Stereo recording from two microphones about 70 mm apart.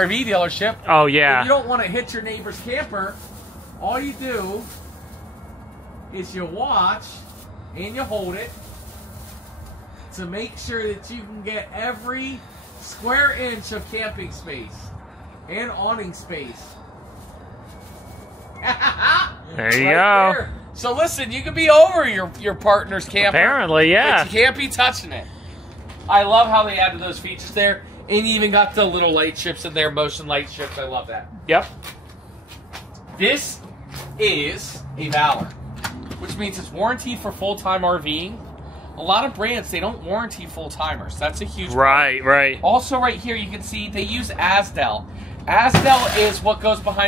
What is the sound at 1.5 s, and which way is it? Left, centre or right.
Speech, left.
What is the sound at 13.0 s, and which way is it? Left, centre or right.
Speech, left.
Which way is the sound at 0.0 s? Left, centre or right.
Centre.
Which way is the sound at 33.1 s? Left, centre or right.
Right.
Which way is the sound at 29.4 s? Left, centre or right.
Centre.